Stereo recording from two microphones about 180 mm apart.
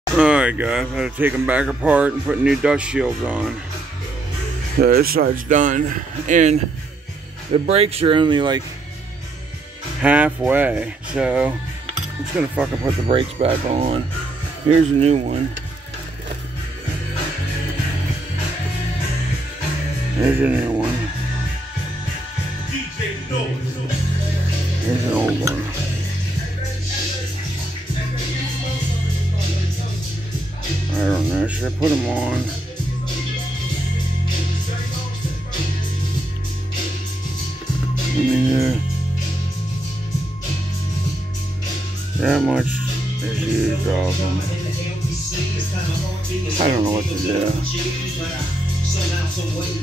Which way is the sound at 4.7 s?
55° right (ahead or behind).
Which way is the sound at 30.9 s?
Centre (ahead or behind).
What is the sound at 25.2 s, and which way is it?
Music, 10° right (ahead or behind).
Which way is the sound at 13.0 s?
30° right (ahead or behind).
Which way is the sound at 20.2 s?
10° right (ahead or behind).